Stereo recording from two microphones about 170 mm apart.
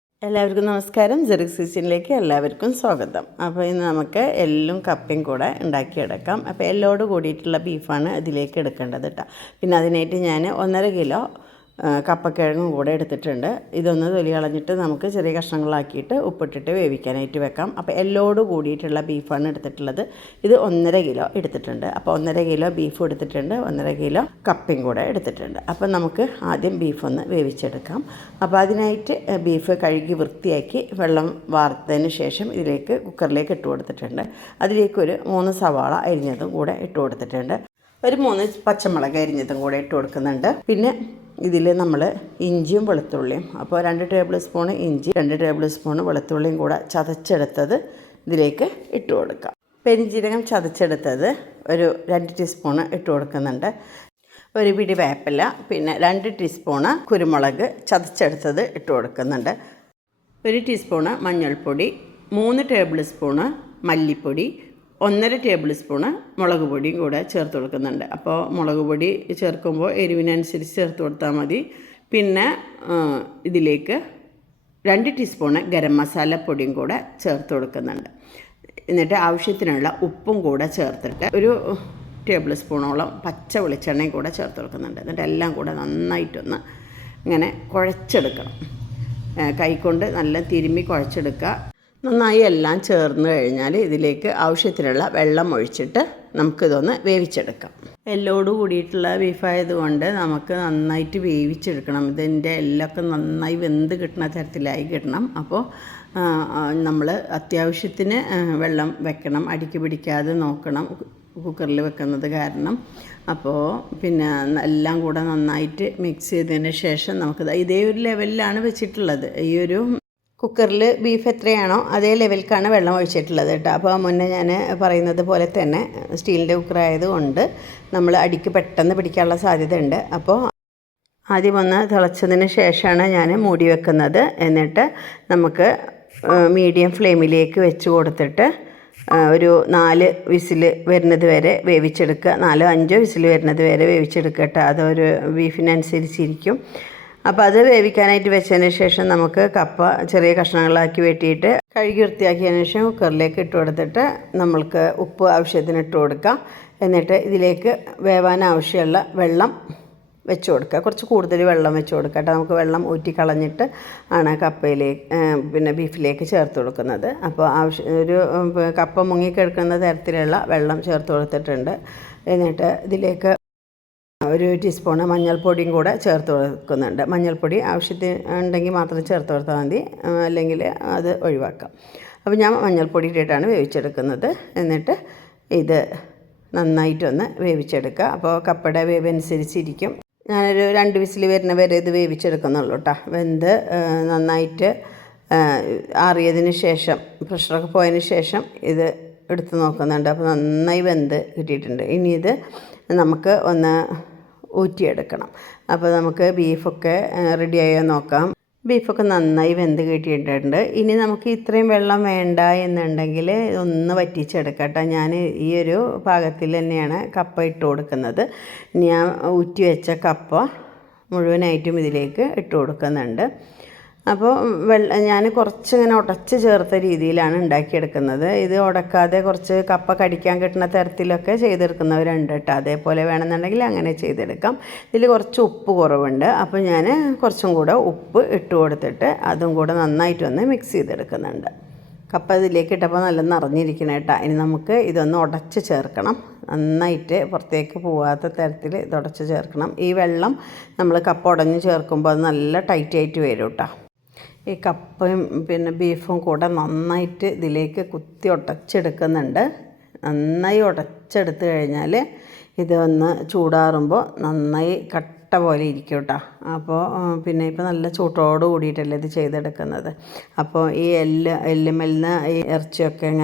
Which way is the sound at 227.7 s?
15° left (ahead or behind).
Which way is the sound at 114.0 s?
15° left (ahead or behind).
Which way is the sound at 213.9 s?
15° left (ahead or behind).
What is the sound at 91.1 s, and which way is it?
Speech, 20° left (ahead or behind).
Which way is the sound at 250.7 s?
20° left (ahead or behind).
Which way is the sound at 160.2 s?
15° left (ahead or behind).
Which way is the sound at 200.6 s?
20° left (ahead or behind).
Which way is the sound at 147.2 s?
20° left (ahead or behind).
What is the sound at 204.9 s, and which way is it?
A man's voice, 20° left (ahead or behind).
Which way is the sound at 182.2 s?
15° left (ahead or behind).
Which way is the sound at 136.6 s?
20° left (ahead or behind).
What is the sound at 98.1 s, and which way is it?
Speech, 10° left (ahead or behind).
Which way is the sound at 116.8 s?
20° left (ahead or behind).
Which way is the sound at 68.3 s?
10° left (ahead or behind).